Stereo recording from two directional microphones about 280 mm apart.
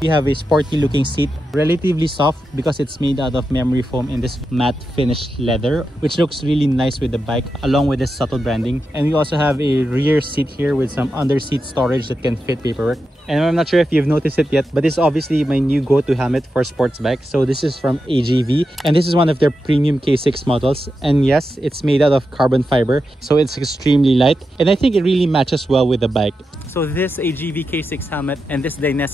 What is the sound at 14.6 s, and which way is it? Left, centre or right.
Speech, centre.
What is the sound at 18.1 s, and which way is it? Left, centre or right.
Speech, centre.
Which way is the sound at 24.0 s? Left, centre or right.
Centre.